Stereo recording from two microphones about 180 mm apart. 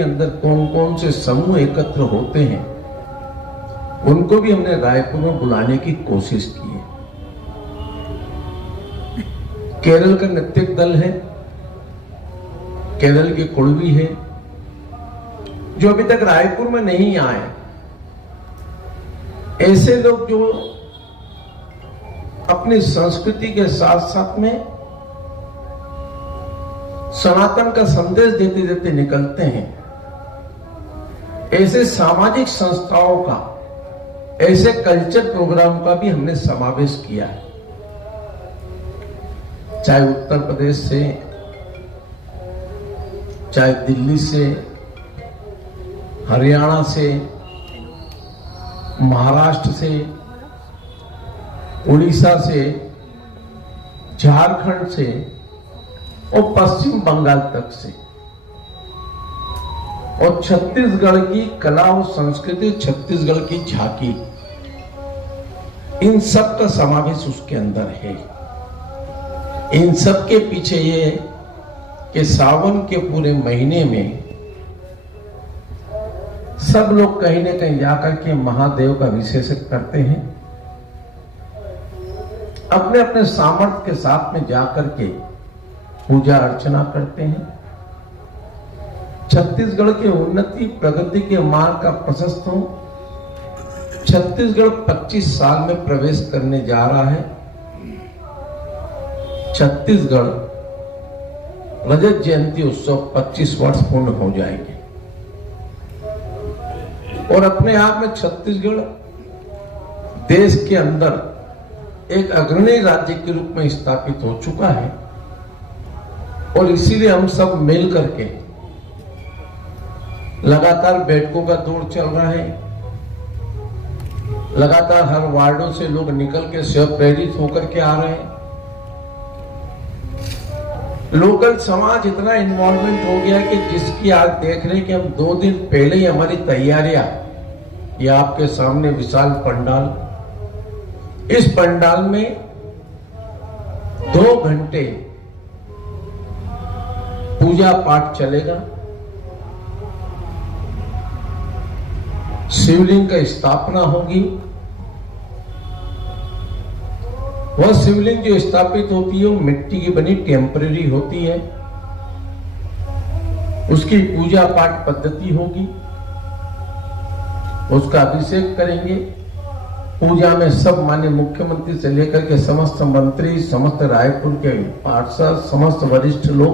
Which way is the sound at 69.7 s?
65° left (ahead or behind).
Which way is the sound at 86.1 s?
70° left (ahead or behind).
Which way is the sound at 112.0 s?
70° left (ahead or behind).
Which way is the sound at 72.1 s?
65° left (ahead or behind).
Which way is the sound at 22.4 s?
70° left (ahead or behind).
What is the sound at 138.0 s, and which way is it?
A man's voice, 70° left (ahead or behind).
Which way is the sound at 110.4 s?
70° left (ahead or behind).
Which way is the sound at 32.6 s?
80° left.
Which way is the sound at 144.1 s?
70° left (ahead or behind).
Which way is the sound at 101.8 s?
70° left (ahead or behind).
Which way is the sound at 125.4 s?
75° left (ahead or behind).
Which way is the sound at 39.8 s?
70° left (ahead or behind).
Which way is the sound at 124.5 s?
85° left.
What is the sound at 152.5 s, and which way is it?
A man's voice, 70° left (ahead or behind).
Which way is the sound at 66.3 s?
60° left (ahead or behind).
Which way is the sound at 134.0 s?
70° left (ahead or behind).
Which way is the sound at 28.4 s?
70° left (ahead or behind).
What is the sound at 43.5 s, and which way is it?
A man's voice, 70° left (ahead or behind).